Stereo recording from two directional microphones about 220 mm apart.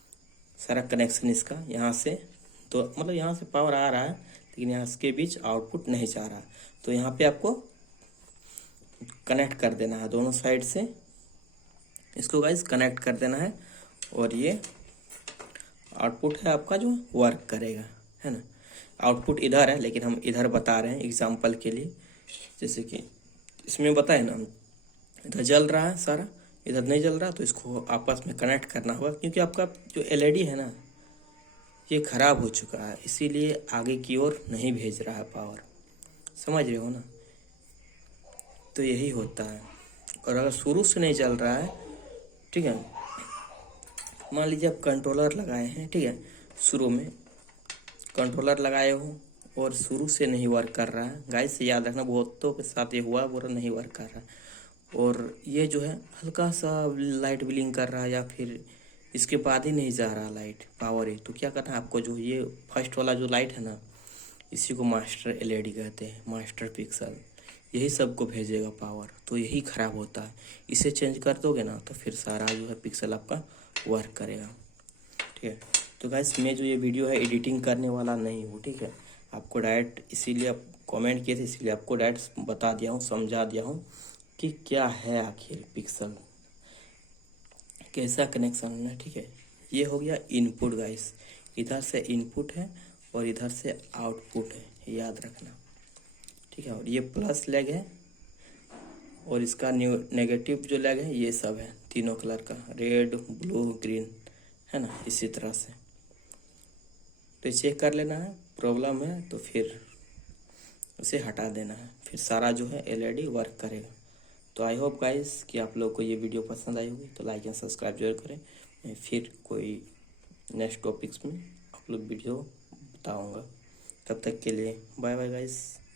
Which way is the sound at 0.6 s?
30° right (ahead or behind).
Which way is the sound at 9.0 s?
30° right (ahead or behind).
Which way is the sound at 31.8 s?
35° right (ahead or behind).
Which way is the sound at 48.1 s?
35° right (ahead or behind).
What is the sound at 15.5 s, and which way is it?
Speech, 30° right (ahead or behind).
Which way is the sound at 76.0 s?
30° right (ahead or behind).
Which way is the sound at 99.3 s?
35° right (ahead or behind).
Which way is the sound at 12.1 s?
40° right (ahead or behind).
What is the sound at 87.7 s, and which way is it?
Speech, 30° right (ahead or behind).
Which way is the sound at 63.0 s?
35° right (ahead or behind).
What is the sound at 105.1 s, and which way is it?
Speech, 30° right (ahead or behind).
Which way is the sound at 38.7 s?
40° right (ahead or behind).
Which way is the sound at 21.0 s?
35° right (ahead or behind).